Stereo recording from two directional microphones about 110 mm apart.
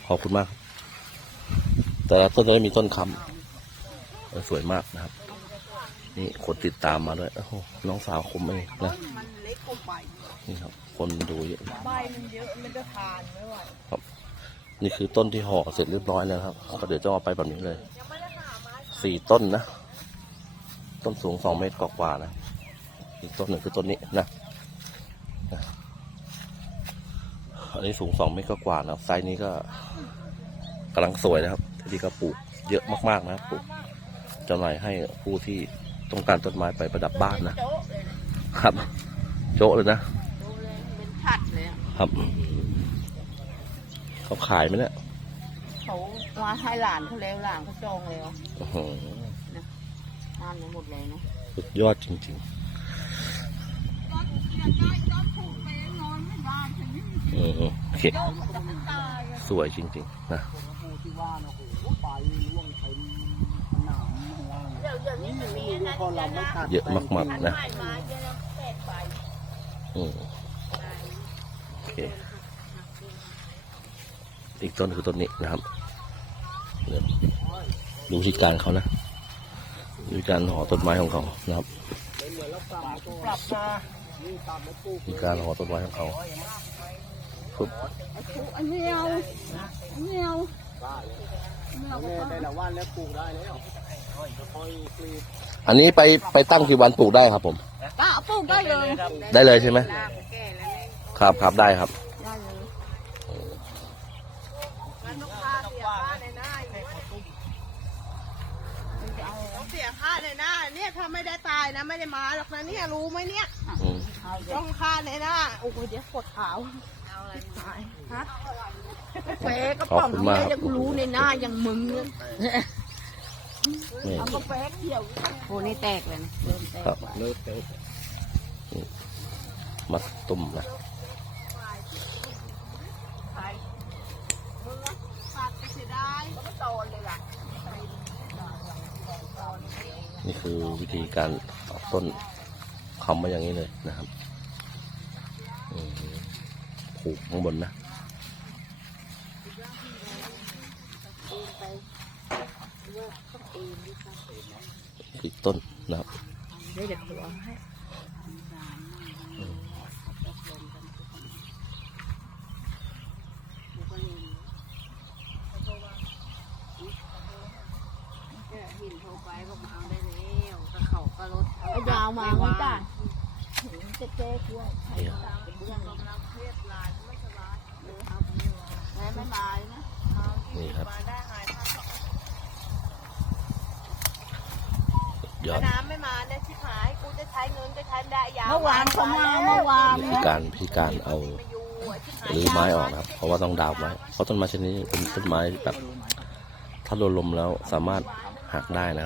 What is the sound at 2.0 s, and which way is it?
A man's voice, 90° left.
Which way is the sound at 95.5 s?
35° left (ahead or behind).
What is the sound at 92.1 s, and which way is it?
Speech, 5° left (ahead or behind).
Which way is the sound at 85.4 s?
5° left (ahead or behind).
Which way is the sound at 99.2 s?
35° left (ahead or behind).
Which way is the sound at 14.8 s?
40° left (ahead or behind).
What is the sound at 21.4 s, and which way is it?
Speech, 25° left (ahead or behind).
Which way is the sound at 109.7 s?
Centre (ahead or behind).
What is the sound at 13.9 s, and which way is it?
Speech, 25° left (ahead or behind).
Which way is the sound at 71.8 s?
25° left (ahead or behind).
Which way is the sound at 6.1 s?
25° left (ahead or behind).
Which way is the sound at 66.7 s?
35° left (ahead or behind).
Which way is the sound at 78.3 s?
55° left (ahead or behind).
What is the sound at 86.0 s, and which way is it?
Speech, 20° left (ahead or behind).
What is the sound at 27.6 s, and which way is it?
Speech, 20° left (ahead or behind).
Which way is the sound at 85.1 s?
30° left (ahead or behind).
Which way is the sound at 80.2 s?
40° left (ahead or behind).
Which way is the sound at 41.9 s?
60° left (ahead or behind).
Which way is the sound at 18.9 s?
45° left (ahead or behind).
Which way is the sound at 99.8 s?
25° left (ahead or behind).